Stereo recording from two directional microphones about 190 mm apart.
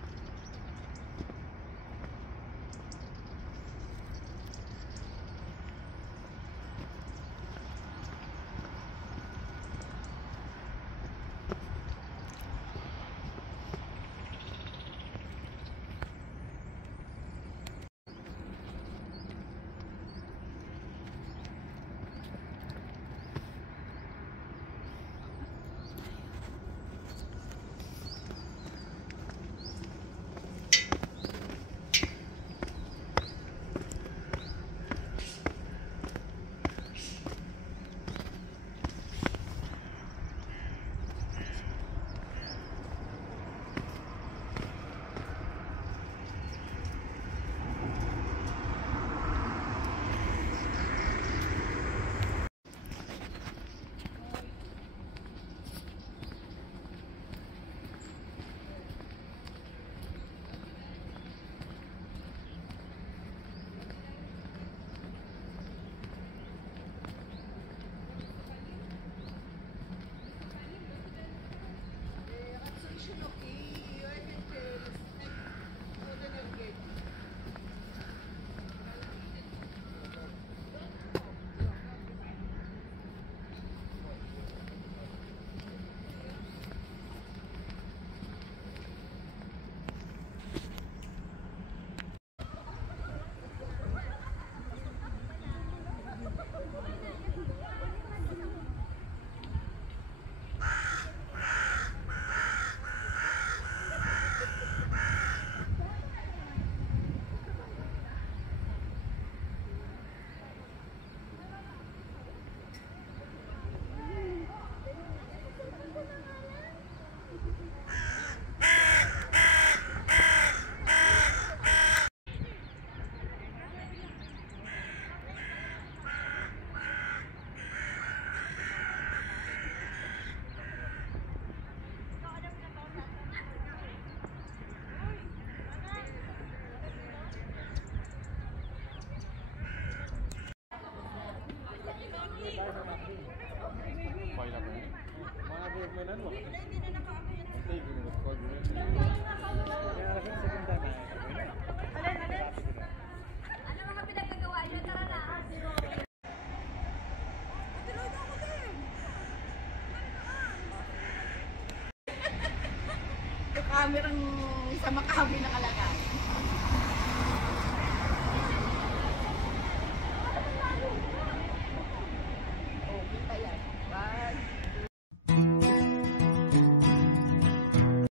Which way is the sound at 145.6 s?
30° right (ahead or behind).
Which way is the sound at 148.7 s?
30° right (ahead or behind).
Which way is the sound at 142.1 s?
35° right (ahead or behind).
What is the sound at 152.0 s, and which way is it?
Run, 5° right (ahead or behind).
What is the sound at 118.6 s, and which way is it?
Crow, 45° right (ahead or behind).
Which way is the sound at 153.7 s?
15° left (ahead or behind).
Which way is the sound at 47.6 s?
40° right (ahead or behind).